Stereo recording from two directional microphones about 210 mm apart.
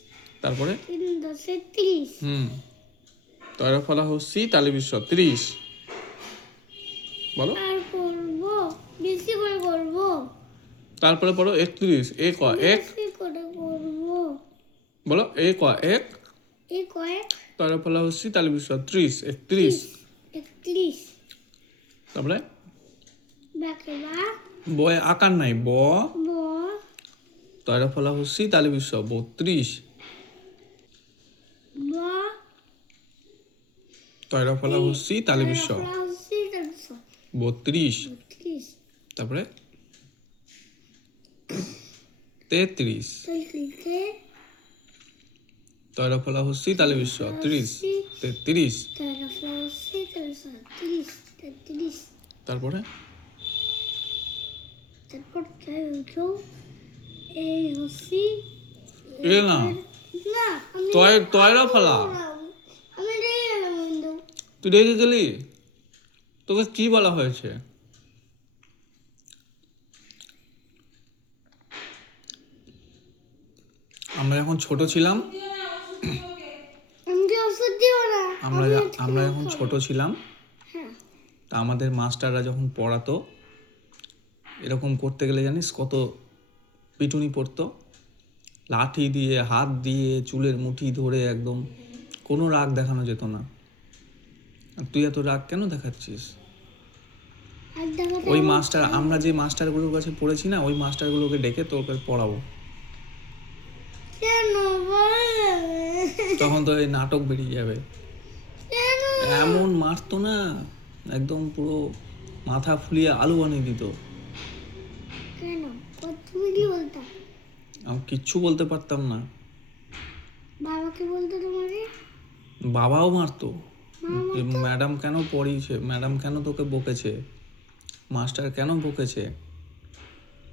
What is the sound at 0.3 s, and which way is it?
Speech, 50° right (ahead or behind).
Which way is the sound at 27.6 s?
55° right (ahead or behind).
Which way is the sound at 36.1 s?
40° right (ahead or behind).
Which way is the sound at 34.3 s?
55° right (ahead or behind).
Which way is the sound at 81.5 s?
55° right (ahead or behind).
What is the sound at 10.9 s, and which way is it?
Speech, 55° right (ahead or behind).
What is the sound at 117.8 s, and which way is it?
Speech, 55° right (ahead or behind).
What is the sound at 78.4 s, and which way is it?
Speech, 60° right (ahead or behind).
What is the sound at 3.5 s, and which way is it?
Speech, 50° right (ahead or behind).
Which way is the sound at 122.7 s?
55° right (ahead or behind).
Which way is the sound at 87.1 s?
60° right (ahead or behind).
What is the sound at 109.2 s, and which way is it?
Speech, 55° right (ahead or behind).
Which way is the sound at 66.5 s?
55° right (ahead or behind).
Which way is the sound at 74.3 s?
55° right (ahead or behind).